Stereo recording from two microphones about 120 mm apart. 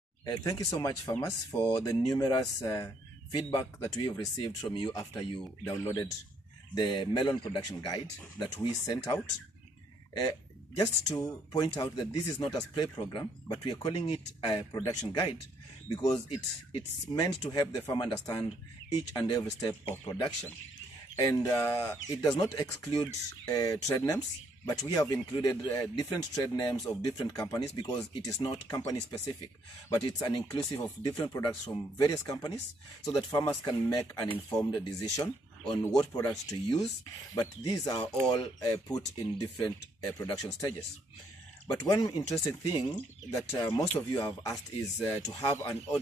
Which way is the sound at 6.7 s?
40° left (ahead or behind).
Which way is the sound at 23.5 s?
25° left (ahead or behind).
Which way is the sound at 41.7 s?
30° left (ahead or behind).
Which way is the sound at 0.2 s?
30° left (ahead or behind).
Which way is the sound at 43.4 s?
20° left (ahead or behind).